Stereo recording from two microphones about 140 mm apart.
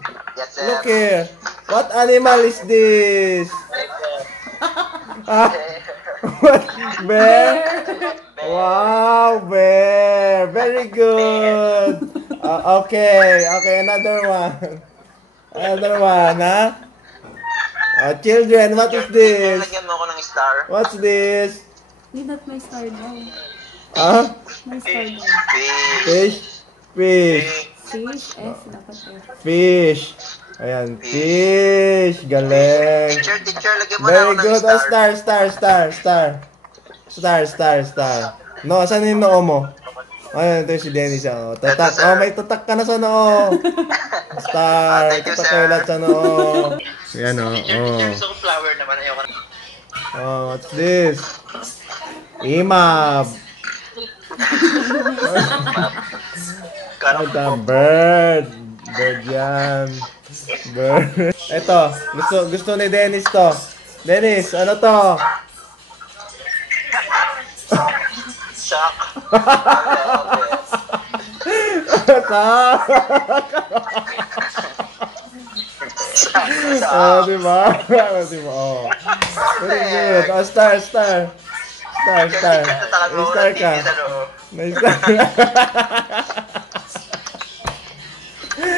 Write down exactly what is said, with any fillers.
Yes, sir. Look here. What animal is this? Ah, what? Bear? Wow, bear. Very good. Uh, okay, okay, another one. Another one, huh? Uh, children, what is this? Lagyan mo ako ng star. What's this? Hindi that my star now. Ah? My star now. Fish. Fish. Fish. F, dapat F. Fish. Ayan, fish. Galing. Teacher, teacher, lagyan mo na ako ng star. Very good. Oh, star, star, star, star. Star, star, star. No, saan yung noo mo? Ayan, ito yung si Dennis. Oh, tatak. Oh, may tatak ka na sa noo. Star. Tatak ka ulit sa noo. Ayan, oh. Gusto ko flower naman. Oh, what's this? Imab. Ito, bird. Bird yan. Bird. Ito, gusto, gusto ni Dennis to. Dennis, ano to? Shock. Oh, diba? Oh, diba? Oh. Very good. Oh, star, star. Star, star. May star ka. May star ka.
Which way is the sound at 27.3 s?
25° right (ahead or behind).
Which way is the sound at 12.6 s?
45° right (ahead or behind).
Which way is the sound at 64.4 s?
50° right (ahead or behind).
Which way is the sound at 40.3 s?
20° left (ahead or behind).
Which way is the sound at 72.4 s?
15° left (ahead or behind).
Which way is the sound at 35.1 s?
25° left (ahead or behind).